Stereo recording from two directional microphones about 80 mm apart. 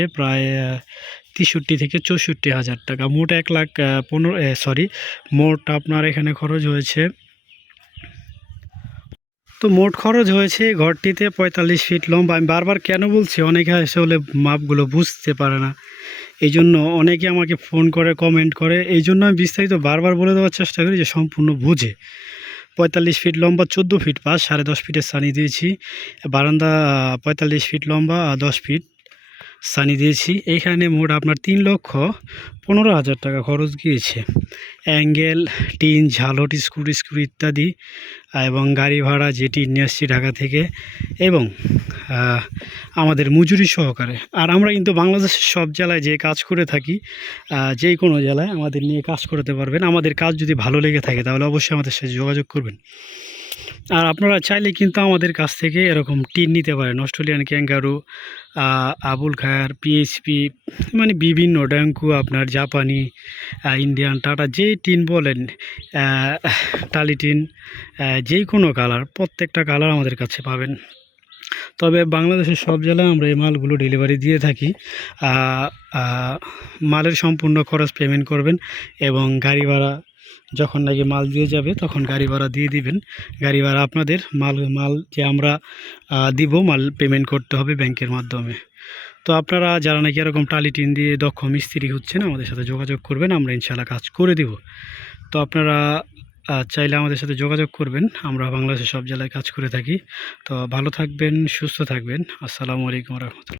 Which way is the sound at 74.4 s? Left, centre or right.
Left.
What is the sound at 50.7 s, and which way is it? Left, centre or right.
Speech, right.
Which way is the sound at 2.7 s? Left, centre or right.
Centre.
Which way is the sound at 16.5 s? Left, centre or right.
Right.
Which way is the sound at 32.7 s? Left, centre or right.
Right.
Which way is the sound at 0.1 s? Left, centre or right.
Right.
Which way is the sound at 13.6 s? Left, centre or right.
Right.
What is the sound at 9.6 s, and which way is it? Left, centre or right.
Speech, right.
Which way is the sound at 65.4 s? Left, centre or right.
Right.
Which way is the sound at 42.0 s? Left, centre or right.
Right.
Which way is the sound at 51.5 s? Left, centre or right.
Right.